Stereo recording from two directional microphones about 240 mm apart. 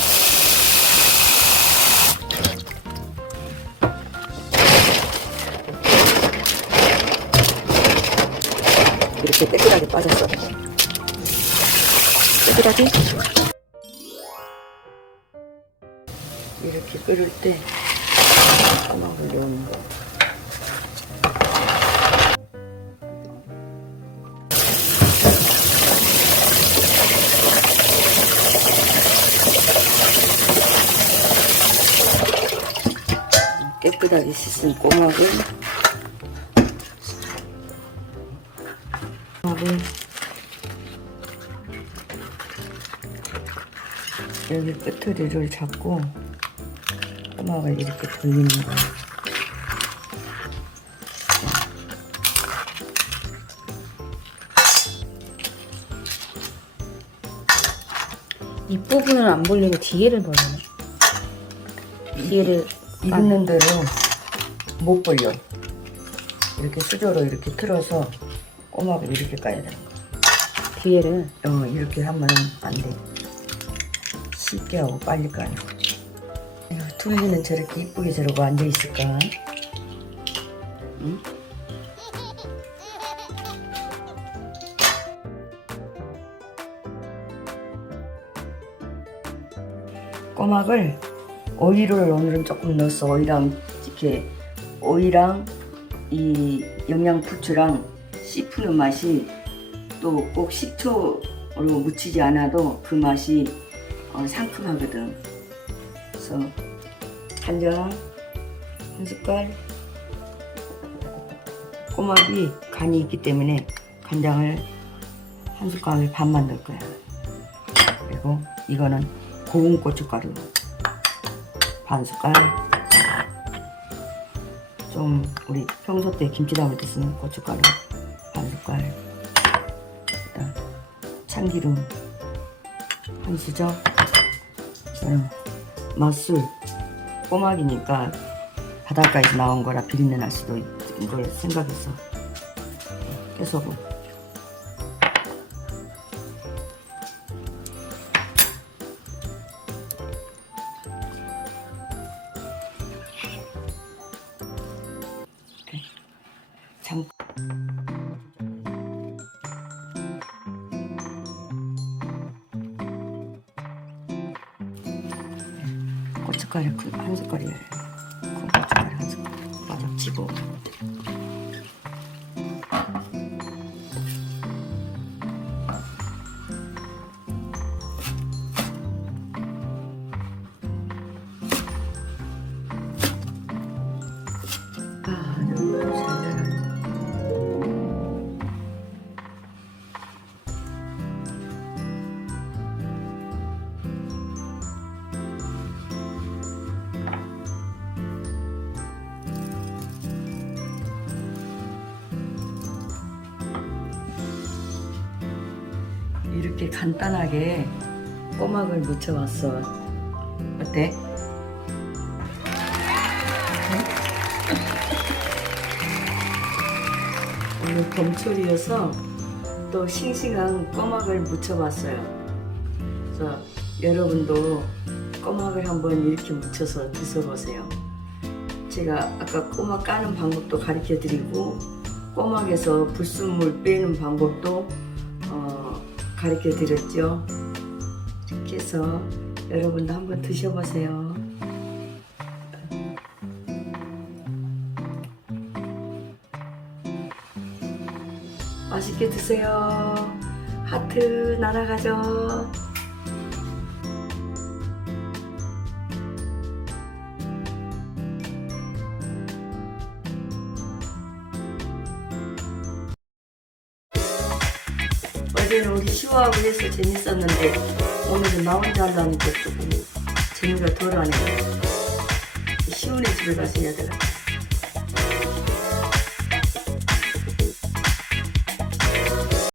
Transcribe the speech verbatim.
이렇게 깨끗하게 빠졌어. 깨끗하게. 이렇게 끓을 때 까만 걸 넣는 거. 깨끗하게 씻은 꼬막을 꼬막을 여기 끄트리를 잡고 꼬막을 이렇게 돌리는 거예요. 이 부분을 안 벌리고 뒤에를 벌리네. 뒤에를 익는 대로 못 벌려. 이렇게 수저로 이렇게 틀어서 꼬막을 이렇게 까야 되는 거야. 뒤에를? 어, 이렇게 하면 안 돼. 쉽게 하고 빨리 까요. 둘리는 저렇게 이쁘게 저러고 앉아있을까? 응? 꼬막을 오이를 오늘은 조금 넣었어. 오이랑 이렇게 오이랑 이 영양푸드랑 씹히는 맛이 또 꼭 식초로 묻히지 않아도 그 맛이 어, 상큼하거든. 그래서 간장 한 숟갈, 꼬막이 간이 있기 때문에 간장을 한 숟갈 반만 넣을 거야. 그리고 이거는 고운 고춧가루 반 숟갈, 좀 우리 평소 때 김치 담을 때 쓰는 고춧가루 반 숟갈, 일단 참기름 한 수저, 맛술, 꼬막이니까 바닷가에서 나온 거라 비린내 날 수도 있는 걸 생각해서 깨소금, 참 고춧가루 한 숟갈이에요. 고춧가루 한 숟갈 맞아 치고 이렇게 간단하게 꼬막을 무쳐봤어. 어때? 오늘 봄철이어서 또 싱싱한 꼬막을 무쳐봤어요. 그래서 여러분도 꼬막을 한번 이렇게 무쳐서 드셔보세요. 제가 아까 꼬막 까는 방법도 가르쳐 드리고 꼬막에서 불순물 빼는 방법도 어, 가르쳐 드렸죠. 이렇게 해서 여러분도 한번 드셔보세요. 맛있게 드세요. 하트 날아가죠. 어제는 우리 시우하고 해서 재밌었는데 오늘은 나 혼자 하려니까 조금 재미가 덜하네요. 시우네 집에 가서 해야 되나?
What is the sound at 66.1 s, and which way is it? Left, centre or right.
Music, centre.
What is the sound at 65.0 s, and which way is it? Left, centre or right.
Speech, centre.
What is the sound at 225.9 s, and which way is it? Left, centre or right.
Speech, centre.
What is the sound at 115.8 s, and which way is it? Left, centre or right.
Speech, centre.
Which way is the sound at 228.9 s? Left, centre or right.
Centre.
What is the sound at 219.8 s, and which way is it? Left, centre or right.
Speech, centre.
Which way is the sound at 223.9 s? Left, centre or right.
Centre.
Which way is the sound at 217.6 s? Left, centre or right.
Centre.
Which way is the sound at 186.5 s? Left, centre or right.
Centre.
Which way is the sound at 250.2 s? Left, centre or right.
Centre.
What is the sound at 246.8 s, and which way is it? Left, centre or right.
Music, centre.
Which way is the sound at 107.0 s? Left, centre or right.
Centre.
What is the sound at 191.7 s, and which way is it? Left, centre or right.
Music, centre.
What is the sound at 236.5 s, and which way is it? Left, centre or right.
Speech, centre.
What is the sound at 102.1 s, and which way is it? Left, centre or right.
Speech, centre.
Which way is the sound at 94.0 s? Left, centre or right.
Centre.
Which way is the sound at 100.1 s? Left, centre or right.
Centre.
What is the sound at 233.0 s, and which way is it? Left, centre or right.
Speech, centre.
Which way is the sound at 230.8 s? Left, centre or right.
Centre.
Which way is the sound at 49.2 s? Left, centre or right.
Centre.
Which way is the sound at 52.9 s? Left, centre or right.
Centre.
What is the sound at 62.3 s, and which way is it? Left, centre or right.
Speech, centre.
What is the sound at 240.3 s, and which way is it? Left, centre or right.
Speech, centre.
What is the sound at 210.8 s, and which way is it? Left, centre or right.
Speech, centre.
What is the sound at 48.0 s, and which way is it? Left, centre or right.
Speech, centre.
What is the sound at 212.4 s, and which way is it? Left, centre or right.
Music, centre.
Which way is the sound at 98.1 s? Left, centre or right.
Centre.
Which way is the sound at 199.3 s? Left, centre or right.
Centre.